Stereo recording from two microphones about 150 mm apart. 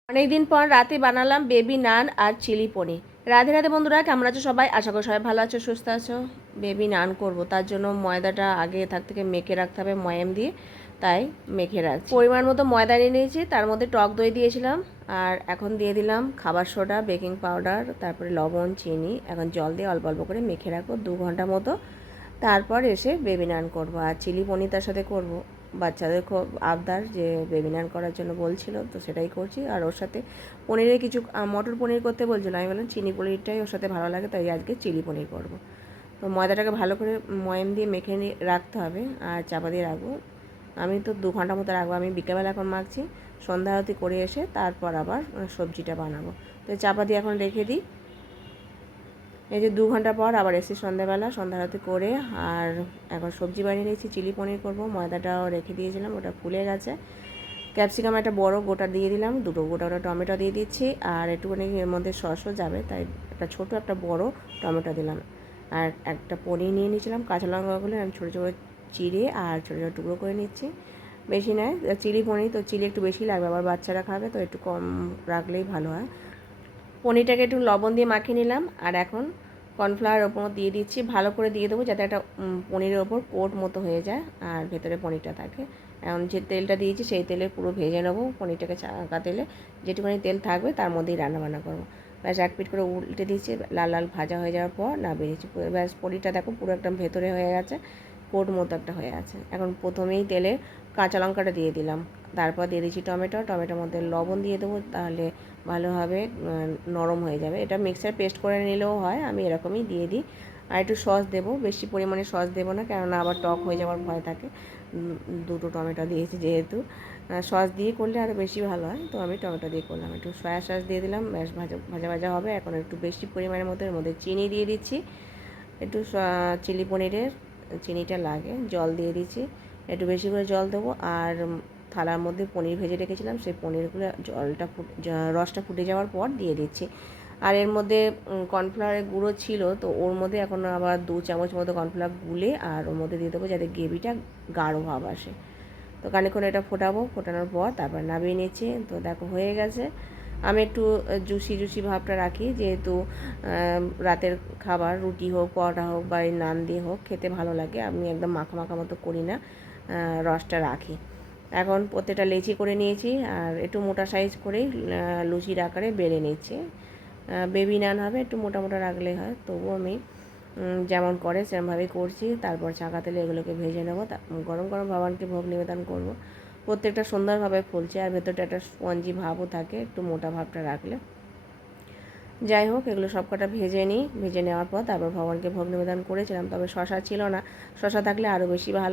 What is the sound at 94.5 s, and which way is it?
A woman's voice, 10° right (ahead or behind).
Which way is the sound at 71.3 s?
15° right (ahead or behind).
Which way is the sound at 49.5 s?
15° right (ahead or behind).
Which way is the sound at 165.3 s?
15° right (ahead or behind).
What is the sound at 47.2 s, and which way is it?
A woman's voice, 15° right (ahead or behind).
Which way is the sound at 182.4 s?
15° right (ahead or behind).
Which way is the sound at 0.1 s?
10° right (ahead or behind).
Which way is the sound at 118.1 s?
15° right (ahead or behind).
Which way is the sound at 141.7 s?
10° right (ahead or behind).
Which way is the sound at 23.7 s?
15° right (ahead or behind).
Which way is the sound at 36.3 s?
15° right (ahead or behind).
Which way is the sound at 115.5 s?
10° right (ahead or behind).